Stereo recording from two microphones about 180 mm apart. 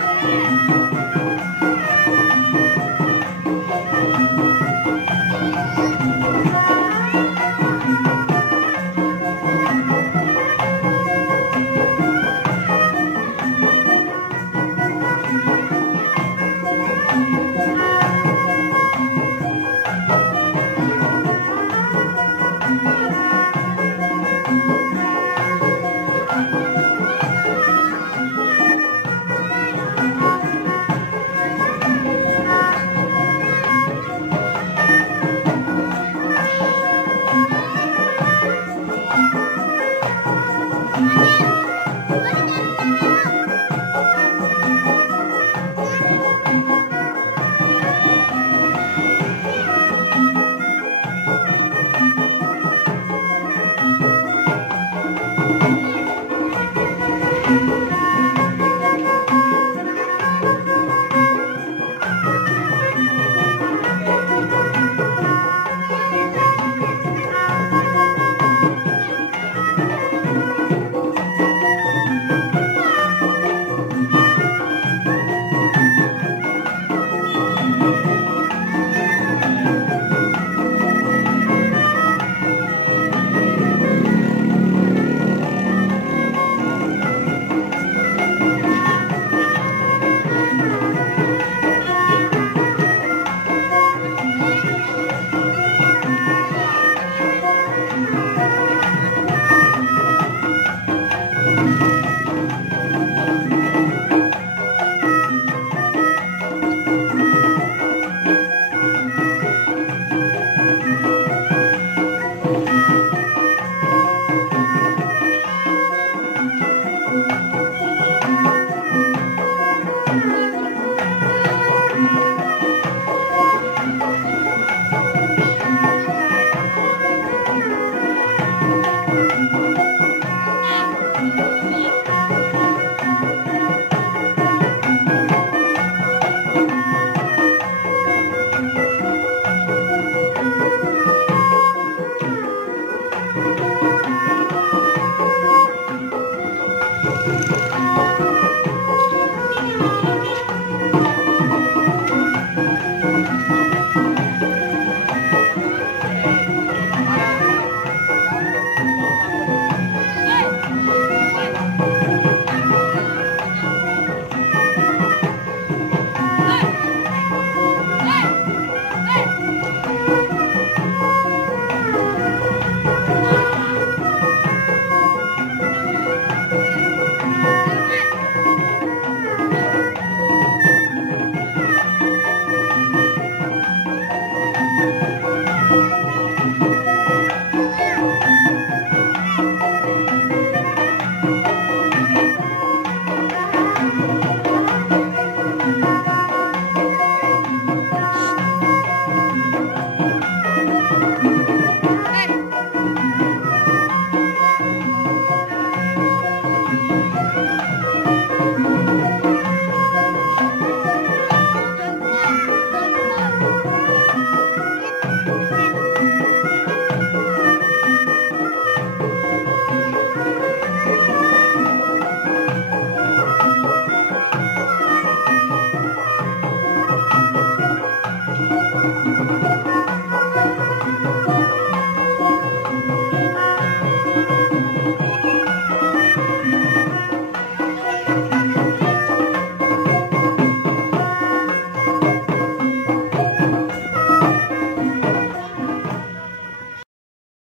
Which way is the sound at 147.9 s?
30° left (ahead or behind).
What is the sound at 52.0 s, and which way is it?
Music, 30° left (ahead or behind).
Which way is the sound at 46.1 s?
30° left (ahead or behind).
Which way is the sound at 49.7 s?
30° left (ahead or behind).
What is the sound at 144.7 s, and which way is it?
Music, 30° left (ahead or behind).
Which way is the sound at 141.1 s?
30° left (ahead or behind).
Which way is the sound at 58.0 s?
30° left (ahead or behind).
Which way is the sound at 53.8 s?
30° left (ahead or behind).